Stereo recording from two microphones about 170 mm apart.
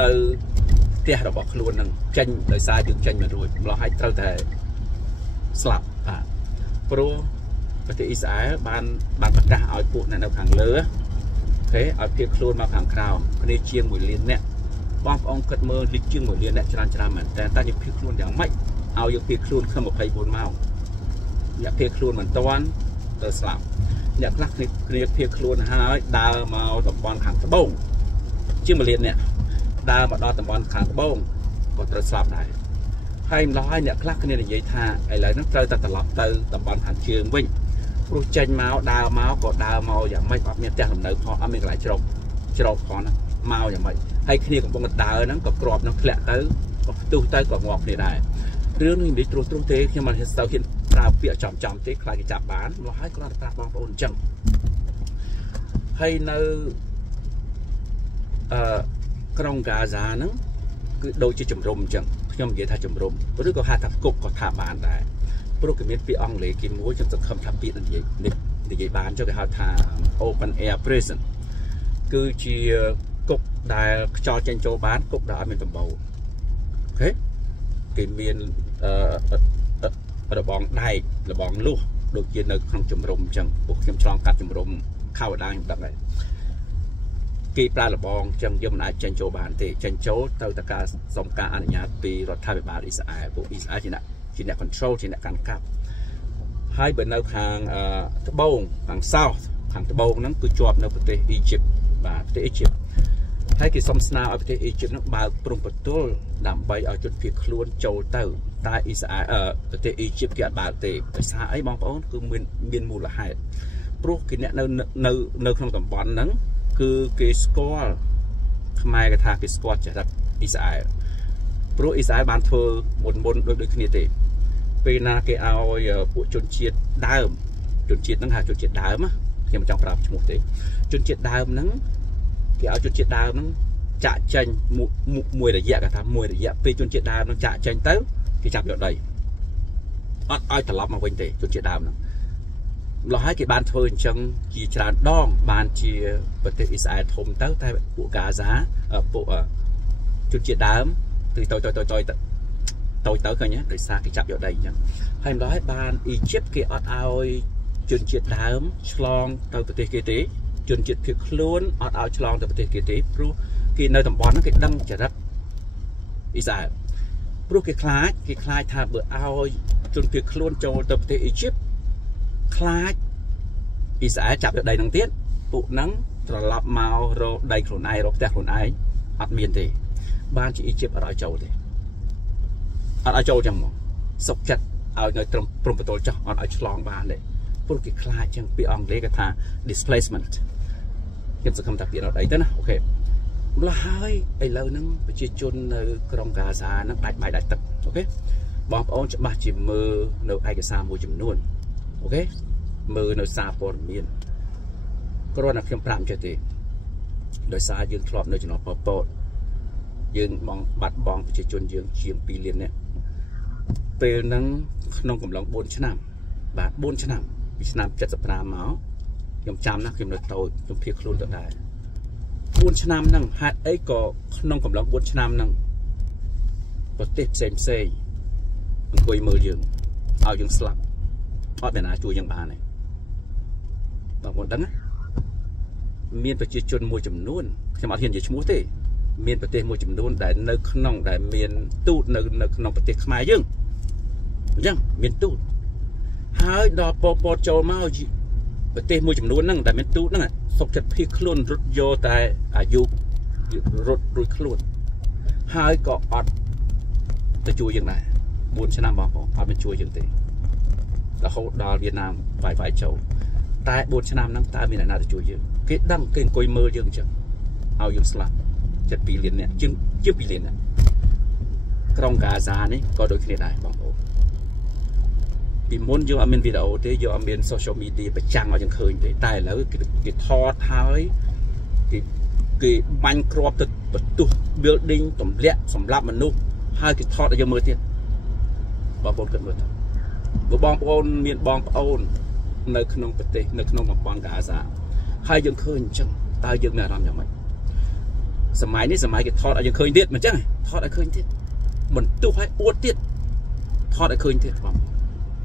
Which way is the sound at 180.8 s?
10° left (ahead or behind).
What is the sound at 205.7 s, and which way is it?
Speech, 10° left (ahead or behind).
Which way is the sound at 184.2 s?
50° left (ahead or behind).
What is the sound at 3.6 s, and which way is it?
Speech, 15° left (ahead or behind).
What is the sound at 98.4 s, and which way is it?
Speech, 10° left (ahead or behind).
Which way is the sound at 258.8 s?
10° left (ahead or behind).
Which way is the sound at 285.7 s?
50° left (ahead or behind).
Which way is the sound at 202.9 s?
10° left (ahead or behind).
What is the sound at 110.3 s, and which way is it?
Speech, 10° left (ahead or behind).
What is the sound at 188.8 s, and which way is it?
Speech, 10° left (ahead or behind).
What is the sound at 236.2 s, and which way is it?
Speech, 15° left (ahead or behind).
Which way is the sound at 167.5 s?
10° left (ahead or behind).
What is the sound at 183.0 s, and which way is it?
Speech, 10° left (ahead or behind).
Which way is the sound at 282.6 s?
10° left (ahead or behind).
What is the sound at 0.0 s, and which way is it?
Speech, 10° left (ahead or behind).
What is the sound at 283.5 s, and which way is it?
Speech, 50° left (ahead or behind).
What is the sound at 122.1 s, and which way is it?
Speech, 10° left (ahead or behind).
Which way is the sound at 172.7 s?
50° left (ahead or behind).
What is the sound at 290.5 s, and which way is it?
Speech, 10° left (ahead or behind).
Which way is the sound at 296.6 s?
10° left (ahead or behind).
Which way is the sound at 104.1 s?
10° left (ahead or behind).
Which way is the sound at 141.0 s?
10° left (ahead or behind).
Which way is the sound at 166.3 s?
50° left (ahead or behind).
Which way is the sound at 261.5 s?
15° left (ahead or behind).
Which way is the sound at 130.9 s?
50° left (ahead or behind).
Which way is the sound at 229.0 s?
10° left (ahead or behind).